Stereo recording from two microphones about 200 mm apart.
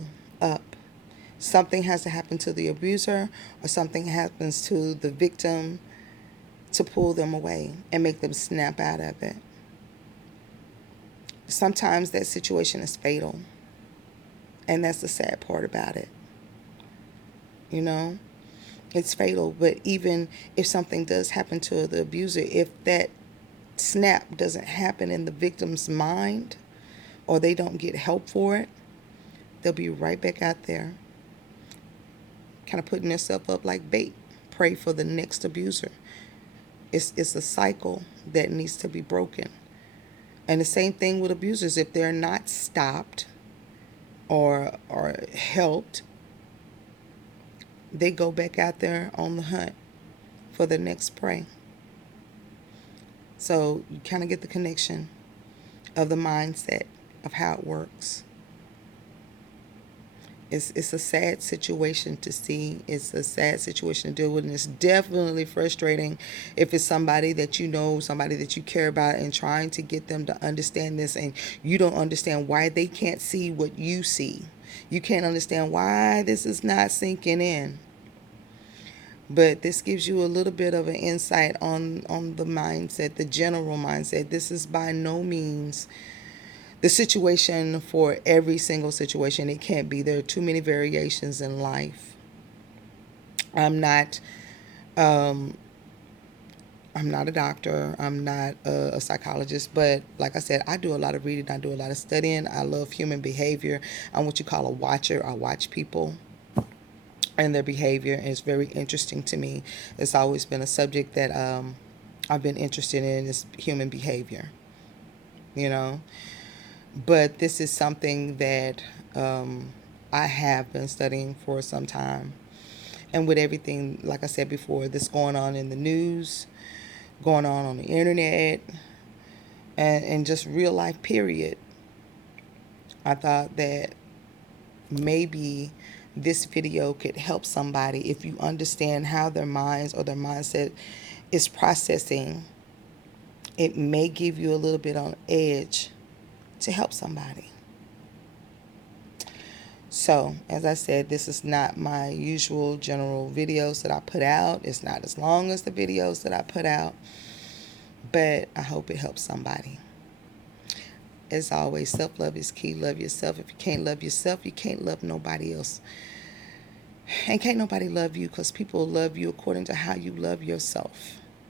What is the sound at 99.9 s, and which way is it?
Speech, 80° right.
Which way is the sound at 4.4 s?
30° right (ahead or behind).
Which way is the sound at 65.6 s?
15° right (ahead or behind).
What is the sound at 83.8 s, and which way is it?
Speech, 15° right (ahead or behind).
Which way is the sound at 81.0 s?
20° right (ahead or behind).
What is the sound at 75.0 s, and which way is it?
Speech, 15° right (ahead or behind).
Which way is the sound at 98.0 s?
15° right (ahead or behind).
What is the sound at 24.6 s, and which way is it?
Speech, 20° right (ahead or behind).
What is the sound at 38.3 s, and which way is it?
Speech, 15° right (ahead or behind).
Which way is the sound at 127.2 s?
15° right (ahead or behind).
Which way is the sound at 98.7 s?
35° right (ahead or behind).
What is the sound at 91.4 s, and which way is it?
Speech, 35° right (ahead or behind).